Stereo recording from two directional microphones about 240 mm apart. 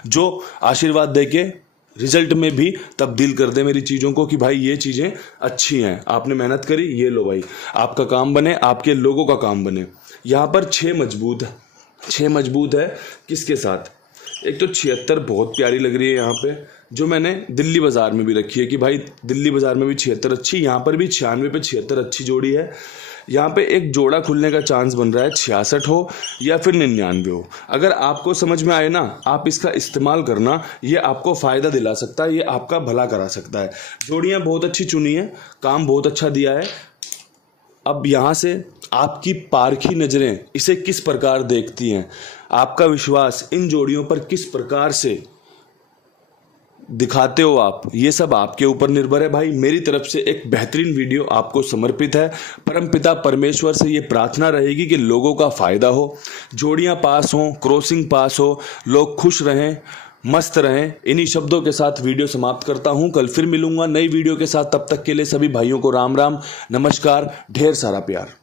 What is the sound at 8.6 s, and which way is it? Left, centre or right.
Speech, left.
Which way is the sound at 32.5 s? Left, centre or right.
Left.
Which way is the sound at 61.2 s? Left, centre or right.
Left.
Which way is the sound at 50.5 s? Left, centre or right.
Left.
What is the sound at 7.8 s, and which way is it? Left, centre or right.
Speech, left.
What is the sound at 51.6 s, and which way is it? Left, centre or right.
A man's voice, left.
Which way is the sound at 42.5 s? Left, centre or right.
Left.